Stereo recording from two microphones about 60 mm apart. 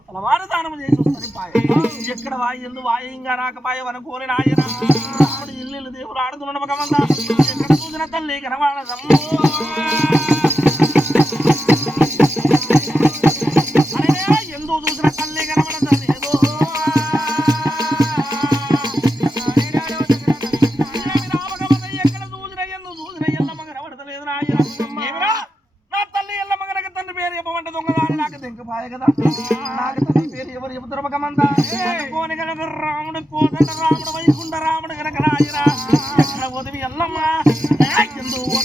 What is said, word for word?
వారు దానం చేసి వస్తుంది పాయ ఎక్కడ వాయి ఎందు వాయింగా రాకపాయ వనకోని నాయన ఇల్లు దేవుడు ఆడుతున్న భగవంత ఎక్కడ చూసిన తల్లి కనవాడదమ్మ ఎందు చూసిన తల్లి కనబడదు ఏదో ఎక్కడ చూసిన ఎందు చూసిన ఎల్లమ్మ కనబడతలేదు నాయన ఏమిరా నా తల్లి ఎల్లమ్మ కనుక తండ్రి పేరు చెప్పమంటే దొంగదాన్ని నాకు తెంకపోయ కదా ఎవరు చెబుతారు భగవంత కోని కనుక రాముడు కోదండ రాముడు వైకుంఠ రాముడు కనుక రాయరా ఎక్కడ పోతే ఎల్లమ్మ ఎందుకు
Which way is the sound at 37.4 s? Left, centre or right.
Right.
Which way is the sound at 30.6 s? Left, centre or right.
Right.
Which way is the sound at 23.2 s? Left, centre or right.
Right.